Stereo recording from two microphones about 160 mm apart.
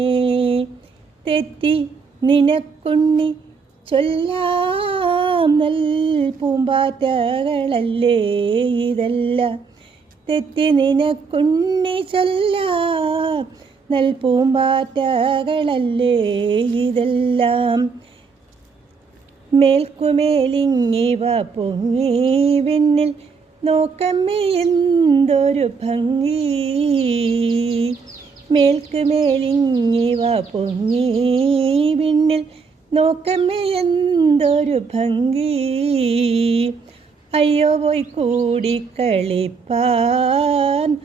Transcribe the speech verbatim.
തെറ്റി നിനക്കുണ്ണി ചൊല്ലാം നൽ പൂമ്പാറ്റകളല്ലേ ഇതല്ല. തെറ്റി നിനക്കുണ്ണി ചൊല്ലാം നൽ പൂമ്പാറ്റകളല്ലേ ഇതെല്ലാം. മേൽക്കുമേലിങ്ങിവ പൊങ്ങി വിണ്ണിൽ നോക്കമ്മേ എന്തൊരു ഭംഗി. മേൽക്കുമേലിങ്ങിവ പൊങ്ങി വിണ്ണിൽ നോക്കമ്മേ എന്തൊരു ഭംഗി. അയ്യോ പോയി കൂടിക്കളിപ്പാൻ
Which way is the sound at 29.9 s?
40° right (ahead or behind).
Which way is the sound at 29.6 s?
25° right (ahead or behind).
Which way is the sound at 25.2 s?
40° right (ahead or behind).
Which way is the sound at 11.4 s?
25° right (ahead or behind).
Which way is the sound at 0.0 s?
35° right (ahead or behind).